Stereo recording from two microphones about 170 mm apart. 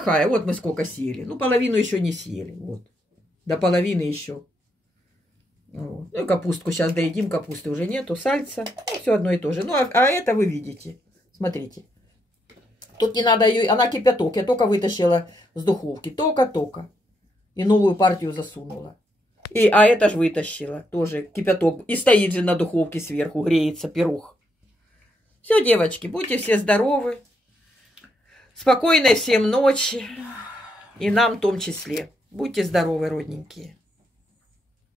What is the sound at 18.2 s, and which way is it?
Speech, 15° left (ahead or behind).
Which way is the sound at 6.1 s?
15° left (ahead or behind).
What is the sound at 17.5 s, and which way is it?
Speech, 25° left (ahead or behind).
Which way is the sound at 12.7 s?
25° left (ahead or behind).